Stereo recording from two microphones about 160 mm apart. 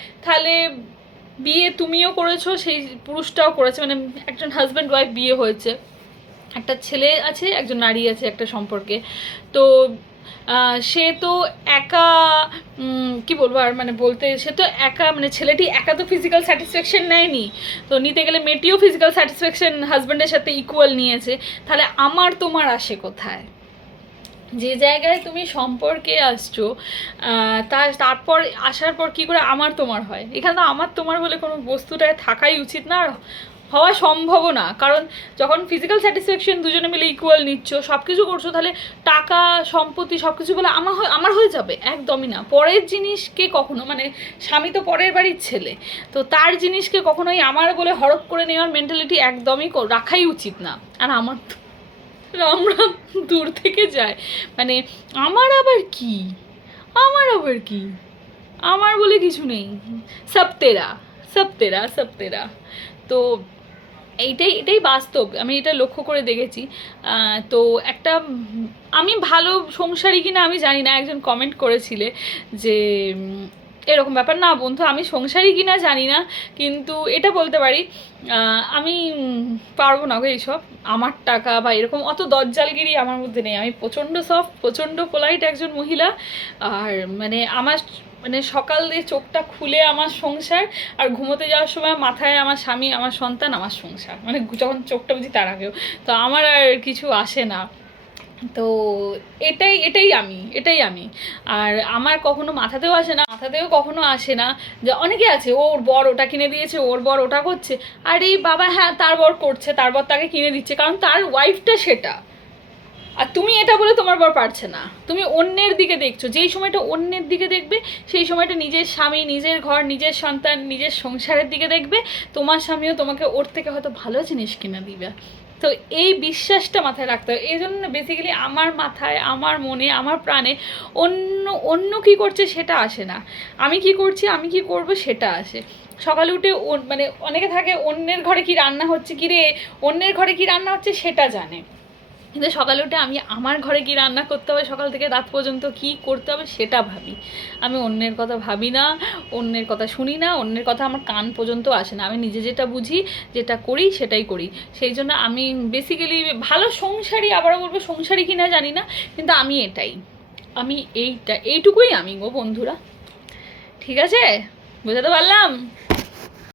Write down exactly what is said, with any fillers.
তাহলে বিয়ে তুমিও করেছো, সেই পুরুষটাও করেছে, মানে একজন হাজব্যান্ড ওয়াইফ বিয়ে হয়েছে, একটা ছেলে আছে, একজন নারী আছে একটা সম্পর্কে। তো সে তো একা, কি বলবো আর, মানে বলতে সে তো একা, মানে ছেলেটি একা তো ফিজিক্যাল স্যাটিসফ্যাকশন নেয়নি, তো নিতে গেলে মেয়েটিও ফিজিক্যাল স্যাটিসফ্যাকশন হাজব্যান্ডের সাথে ইকুয়াল নিয়েছে। তাহলে আমার তোমার আসে কোথায়? যে জায়গায় তুমি সম্পর্কে আসছো তার তারপর আসার পর কি করে আমার তোমার হয়? এখানে তো আমার তোমার বলে কোনো বস্তুটায় থাকাই উচিত না, হওয়া সম্ভব না। কারণ যখন ফিজিক্যাল স্যাটিসফ্যাকশন দুজনে মিলে ইকুয়াল নিচ্ছ, সব কিছু করছো, তাহলে টাকা সম্পত্তি সব কিছু বলে আমার আমার হয়ে যাবে? একদমই না। পরের জিনিসকে কখনো, মানে স্বামী তো পরের বাড়ির ছেলে, তো তার জিনিসকে কখনোই আমার বলে হড়প করে নেওয়ার মেন্টালিটি একদমই রাখাই উচিত না। আর আমার তো রাম রাম দূর থেকে যায়, মানে আমার আবার কি, আমার আবার কি, আমার বলে কিছু নেই, সব তেরা সব তেরা সব তেরা। তো এইটাই এটাই বাস্তব, আমি এটা লক্ষ্য করে দেখেছি। তো একটা, আমি ভালো সংসারী কিনা আমি জানি না, একজন কমেন্ট করেছিলে যে এরকম ব্যাপার। না বন্ধু, আমি সংসারী কিনা জানি না, কিন্তু এটা বলতে পারি আমি পারবো না গো এইসব, আমার টাকা বা এরকম অত দজ্জালগিরি আমার মধ্যে নেই। আমি প্রচণ্ড সফট, প্রচণ্ড পোলাইট একজন মহিলা। আর মানে আমার মানে সকাল দিয়ে চোখটা খুলে আমার সংসার, আর ঘুমোতে যাওয়ার সময় মাথায় আমার স্বামী, আমার সন্তান, আমার সংসার, মানে যখন চোখটা বুঝি তার আগেও। তো আমার আর কিছু আসে না। তো এটাই এটাই আমি এটাই আমি আর আমার কখনো মাথাতেও আসে না, মাথাতেও কখনো আসে না যে অনেকে আছে ওর বর ওটা কিনে দিয়েছে, ওর বর ওটা করছে, আর এই বাবা হ্যাঁ তার বর করছে, তার বর তাকে কিনে দিচ্ছে, কারণ তার ওয়াইফটা সেটা। আর তুমি এটা বলে তোমার বর পারছে না, তুমি অন্যের দিকে দেখছো। যেই সময়টা অন্যের দিকে দেখবে সেই সময়টা নিজের স্বামী, নিজের ঘর, নিজের সন্তান, নিজের সংসারের দিকে দেখবে, তোমার স্বামীও তোমাকে ওর থেকে হয়তো ভালো জিনিস কিনে দিবে। তো এই বিশ্বাসটা মাথায় রাখতে হবে। এই জন্য বেসিক্যালি আমার মাথায়, আমার মনে, আমার প্রাণে অন্য অন্য কী করছে সেটা আসে না, আমি কি করছি, আমি কি করব সেটা আসে। সকালে উঠে মানে অনেকে থাকে অন্যের ঘরে কি রান্না হচ্ছে, কি রে অন্যের ঘরে কি রান্না হচ্ছে সেটা জানে, কিন্তু সকালে উঠে আমি আমার ঘরে কি রান্না করতে হবে, সকাল থেকে রাত পর্যন্ত কি করতে হবে সেটা ভাবি। আমি অন্যের কথা ভাবি না, অন্যের কথা শুনি না, অন্যের কথা আমার কান পর্যন্ত আসে না। আমি নিজে যেটা বুঝি, যেটা করি সেটাই করি। সেই জন্য আমি বেসিক্যালি ভালো সংসারী, আবারও বলবো সংসারী কিনা জানি না, কিন্তু আমি এটাই, আমি এইটা এইটুকুই আমি গো বন্ধুরা। ঠিক আছে, বোঝাতে পারলাম?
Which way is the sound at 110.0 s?
25° left (ahead or behind).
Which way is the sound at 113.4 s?
25° left (ahead or behind).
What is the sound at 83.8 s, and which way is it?
Speech, 25° left (ahead or behind).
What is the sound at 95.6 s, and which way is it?
A woman's voice, 30° left (ahead or behind).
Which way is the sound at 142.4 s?
30° left (ahead or behind).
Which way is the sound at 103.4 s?
5° left (ahead or behind).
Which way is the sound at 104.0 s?
30° left (ahead or behind).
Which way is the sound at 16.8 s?
25° left (ahead or behind).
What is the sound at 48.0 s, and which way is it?
A woman's voice, 25° left (ahead or behind).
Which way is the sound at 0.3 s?
25° left (ahead or behind).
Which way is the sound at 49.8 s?
25° left (ahead or behind).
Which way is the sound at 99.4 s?
25° left (ahead or behind).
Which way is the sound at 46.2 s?
25° left (ahead or behind).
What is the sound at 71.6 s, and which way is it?
Speech, 25° left (ahead or behind).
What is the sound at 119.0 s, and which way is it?
A woman's voice, 25° left (ahead or behind).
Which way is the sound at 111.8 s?
Centre (ahead or behind).